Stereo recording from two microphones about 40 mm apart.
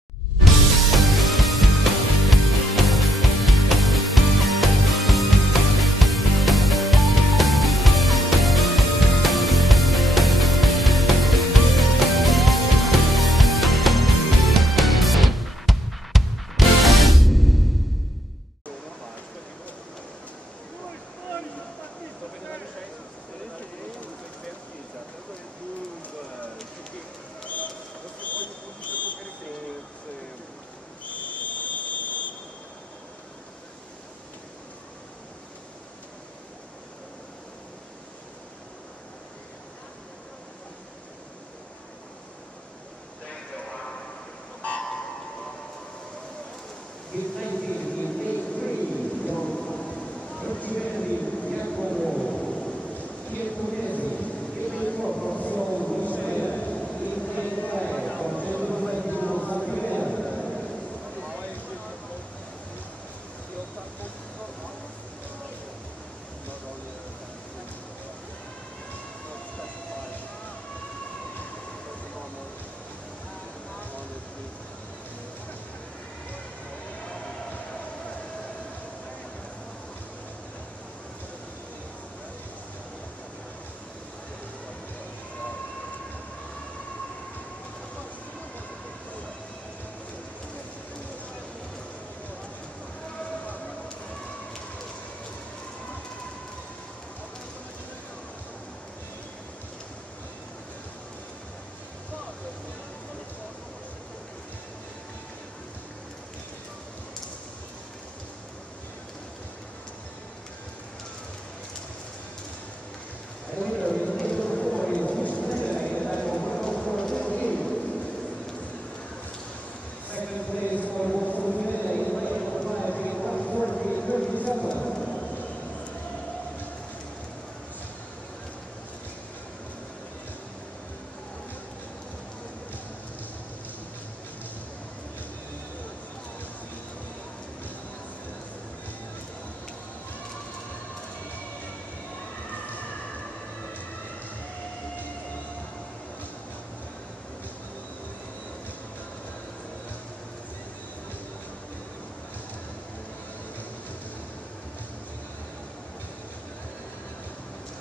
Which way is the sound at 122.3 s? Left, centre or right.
Left.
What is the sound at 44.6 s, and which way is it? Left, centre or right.
Vehicle, left.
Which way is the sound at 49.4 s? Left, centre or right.
Left.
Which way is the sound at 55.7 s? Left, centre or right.
Left.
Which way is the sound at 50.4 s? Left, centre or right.
Left.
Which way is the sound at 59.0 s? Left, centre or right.
Left.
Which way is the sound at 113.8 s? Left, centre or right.
Left.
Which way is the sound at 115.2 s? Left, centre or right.
Left.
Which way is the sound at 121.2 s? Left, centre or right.
Left.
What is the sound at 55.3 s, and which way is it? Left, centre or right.
Speech, left.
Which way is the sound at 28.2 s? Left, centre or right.
Left.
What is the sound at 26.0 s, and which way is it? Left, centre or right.
Bird, left.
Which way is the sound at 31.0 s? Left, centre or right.
Left.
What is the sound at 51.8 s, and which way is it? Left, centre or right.
Speech, centre.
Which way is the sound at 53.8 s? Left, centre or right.
Left.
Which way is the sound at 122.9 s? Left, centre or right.
Left.